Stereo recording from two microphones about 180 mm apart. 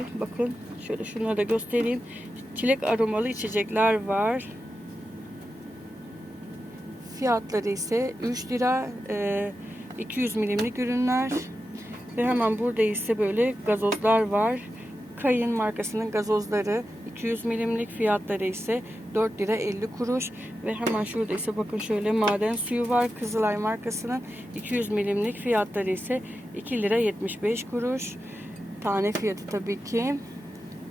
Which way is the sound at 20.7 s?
5° right (ahead or behind).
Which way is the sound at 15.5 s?
10° right (ahead or behind).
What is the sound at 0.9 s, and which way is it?
Speech, 5° right (ahead or behind).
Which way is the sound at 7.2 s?
15° right (ahead or behind).